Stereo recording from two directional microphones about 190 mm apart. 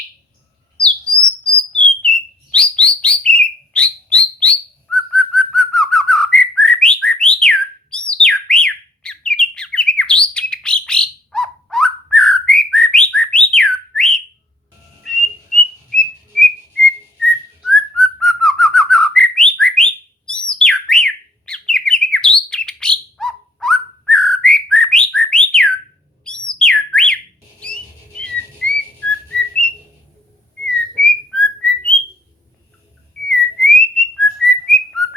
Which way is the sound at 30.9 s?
5° left (ahead or behind).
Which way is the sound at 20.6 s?
5° left (ahead or behind).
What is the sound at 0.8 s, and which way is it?
Bird, 30° left (ahead or behind).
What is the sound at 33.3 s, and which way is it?
Whistling, centre (ahead or behind).